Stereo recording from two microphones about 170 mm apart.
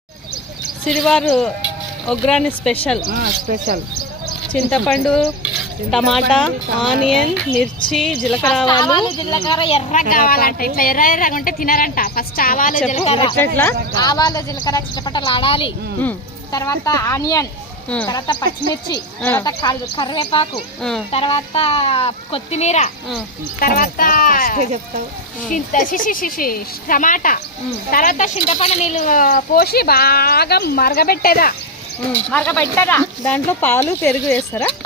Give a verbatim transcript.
సిరివారు ఒగ్రాని special special చింతపండు, టమాటా, onion, మిర్చి, జీలకర్ర, ఆవాలు, జీలకర్ర ఎర్రగా కావాలంట. ఇట్లా ఎర్ర ఎర్రగా ఉంటే తినరంట. ఫస్ట్ ఆవాలు, జీలకర్ర, ఆవాలు, జీలకర్ర చిటపటలు ఆడాలి. తర్వాత ఆనియన్, తర్వాత పచ్చిమిర్చి, తర్వాత కరివేపాకు, తర్వాత కొత్తిమీర, తర్వాత టమాటా, తర్వాత చింతపండు నీళ్ళు పోసి బాగా మరగబెట్టేదా మరగబెట్టదా దాంట్లో పాలు, పెరుగు వేస్తారా?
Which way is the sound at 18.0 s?
20° left (ahead or behind).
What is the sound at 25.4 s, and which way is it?
A woman's voice, 50° left (ahead or behind).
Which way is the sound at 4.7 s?
5° left (ahead or behind).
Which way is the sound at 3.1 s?
50° right (ahead or behind).